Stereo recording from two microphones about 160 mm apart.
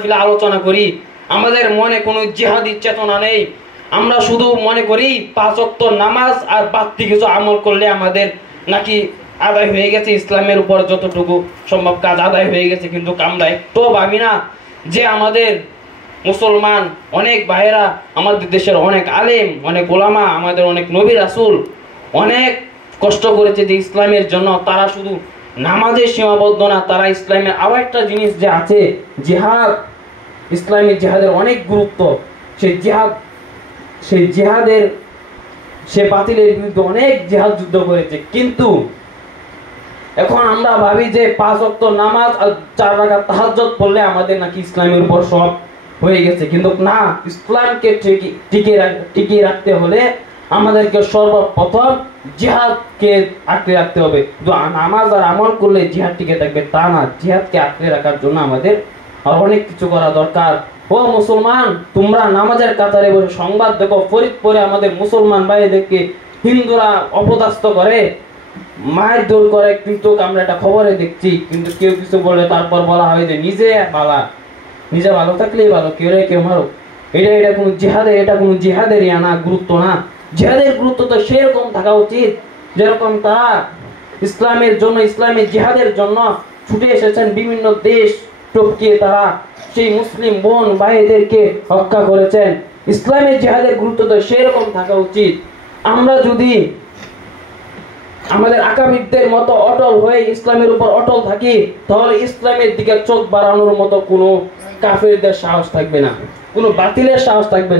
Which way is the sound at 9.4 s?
50° right (ahead or behind).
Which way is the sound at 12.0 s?
50° right (ahead or behind).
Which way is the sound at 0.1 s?
50° right (ahead or behind).